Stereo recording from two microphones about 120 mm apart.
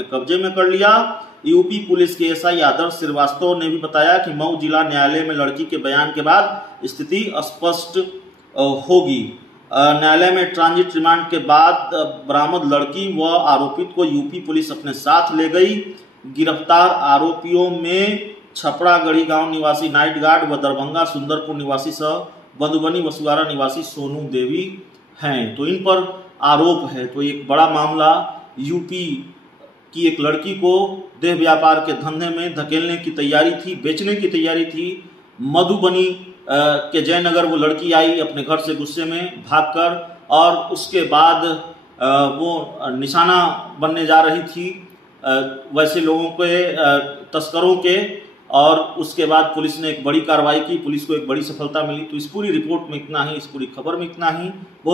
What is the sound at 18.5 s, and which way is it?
A man's voice, 55° right (ahead or behind).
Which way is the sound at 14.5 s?
60° right (ahead or behind).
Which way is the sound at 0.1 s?
60° right (ahead or behind).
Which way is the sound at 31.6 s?
50° right (ahead or behind).